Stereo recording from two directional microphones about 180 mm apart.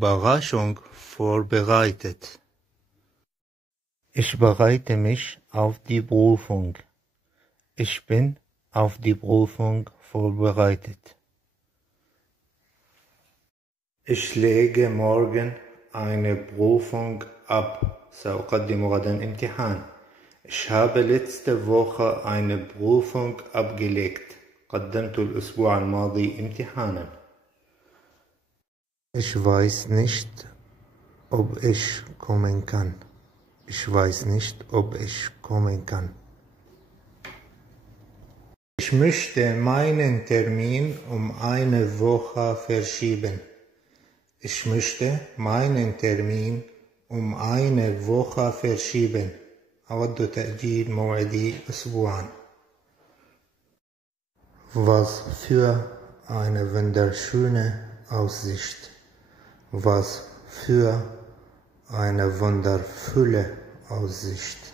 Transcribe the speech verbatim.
Überraschung vorbereitet. Ich bereite mich auf die Prüfung. Ich bin auf die Prüfung vorbereitet. Ich lege morgen eine Prüfung ab. سأقدم غدا امتحان. Ich habe letzte Woche eine Prüfung abgelegt. قدمت الأسبوع الماضي امتحانا. Ich weiß nicht, ob ich kommen kann. Ich weiß nicht, ob ich kommen kann. Ich möchte meinen Termin um eine Woche verschieben. Ich möchte meinen Termin um eine Woche verschieben. أود تأجيل موعدي أسبوعا. Was für eine wunderschöne Aussicht. Was für eine wundervolle Aussicht.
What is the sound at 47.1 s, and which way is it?
Speech, centre (ahead or behind).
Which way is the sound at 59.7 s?
20° right (ahead or behind).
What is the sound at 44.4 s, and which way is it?
Speech, centre (ahead or behind).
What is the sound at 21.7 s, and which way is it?
A man's voice, 10° right (ahead or behind).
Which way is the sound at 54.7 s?
30° right (ahead or behind).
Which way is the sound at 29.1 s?
25° right (ahead or behind).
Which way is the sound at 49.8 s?
Centre (ahead or behind).